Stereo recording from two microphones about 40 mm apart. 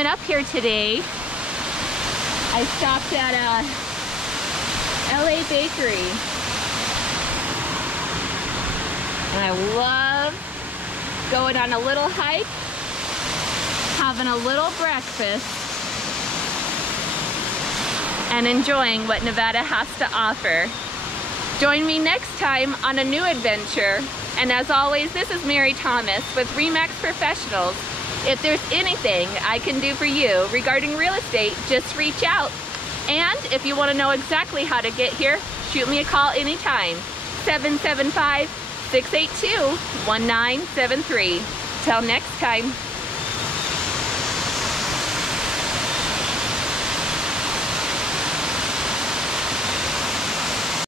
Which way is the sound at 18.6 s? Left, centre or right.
Right.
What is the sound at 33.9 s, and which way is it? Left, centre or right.
Speech, right.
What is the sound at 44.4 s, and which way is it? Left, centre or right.
Pink noise, centre.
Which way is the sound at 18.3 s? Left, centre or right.
Right.